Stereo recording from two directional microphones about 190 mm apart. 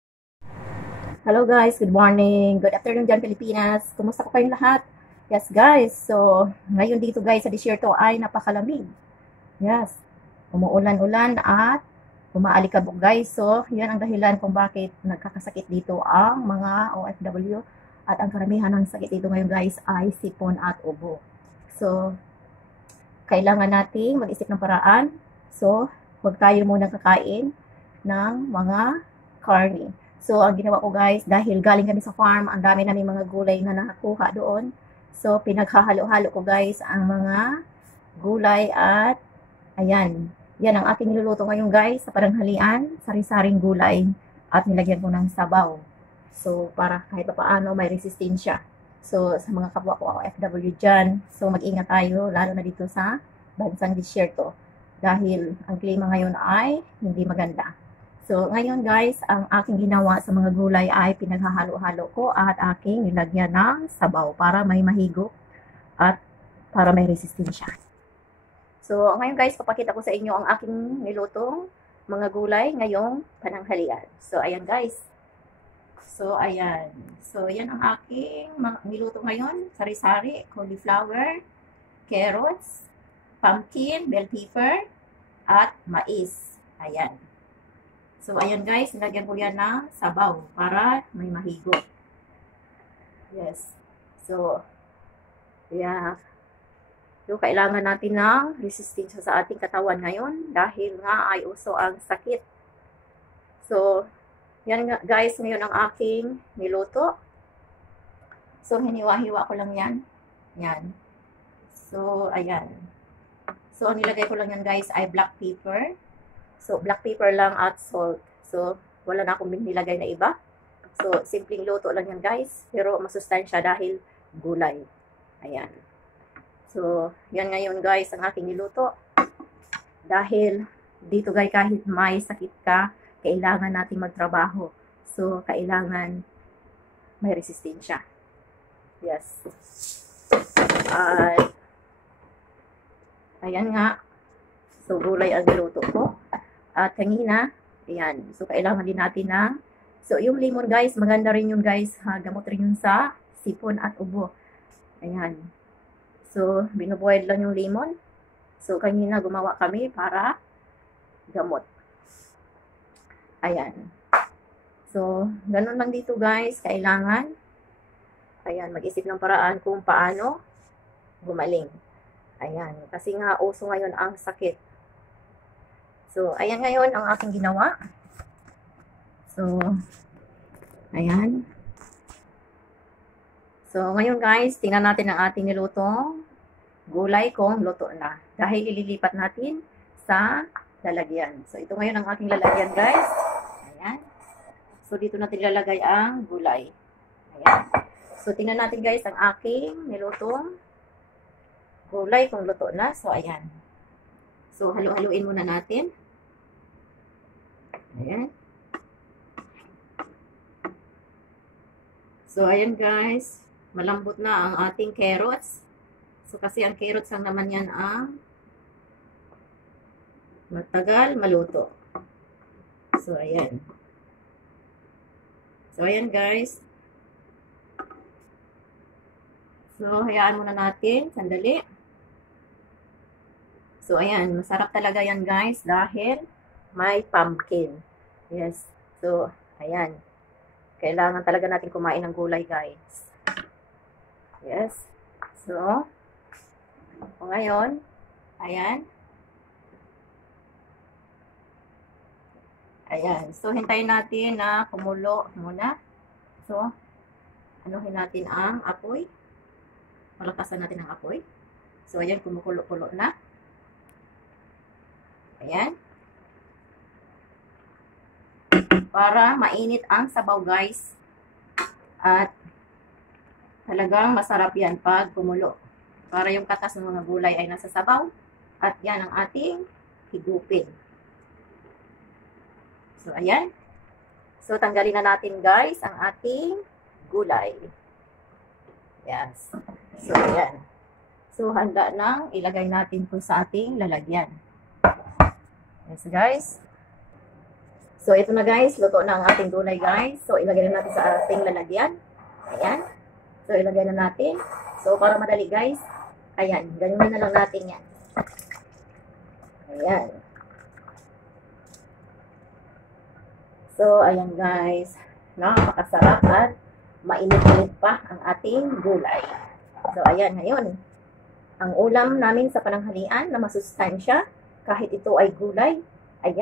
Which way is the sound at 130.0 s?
Centre (ahead or behind).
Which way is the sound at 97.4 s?
5° left (ahead or behind).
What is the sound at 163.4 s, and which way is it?
A woman's voice, 5° left (ahead or behind).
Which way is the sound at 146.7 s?
5° left (ahead or behind).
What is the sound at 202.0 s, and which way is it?
A woman's voice, 10° left (ahead or behind).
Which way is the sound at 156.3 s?
5° left (ahead or behind).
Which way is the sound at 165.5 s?
5° left (ahead or behind).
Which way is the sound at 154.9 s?
10° left (ahead or behind).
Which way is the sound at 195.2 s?
35° left (ahead or behind).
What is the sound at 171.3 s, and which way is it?
A woman's voice, 5° left (ahead or behind).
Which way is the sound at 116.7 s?
10° left (ahead or behind).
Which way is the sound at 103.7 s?
10° left (ahead or behind).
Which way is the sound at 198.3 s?
15° left (ahead or behind).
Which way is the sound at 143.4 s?
5° left (ahead or behind).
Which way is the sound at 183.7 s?
5° left (ahead or behind).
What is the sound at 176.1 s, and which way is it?
A woman's voice, centre (ahead or behind).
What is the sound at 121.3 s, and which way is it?
A woman's voice, 10° left (ahead or behind).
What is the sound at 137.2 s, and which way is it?
A woman's voice, 10° left (ahead or behind).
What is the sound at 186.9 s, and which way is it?
A woman's voice, 5° left (ahead or behind).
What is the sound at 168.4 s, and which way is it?
A woman's voice, 5° left (ahead or behind).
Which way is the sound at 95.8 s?
5° left (ahead or behind).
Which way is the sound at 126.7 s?
5° left (ahead or behind).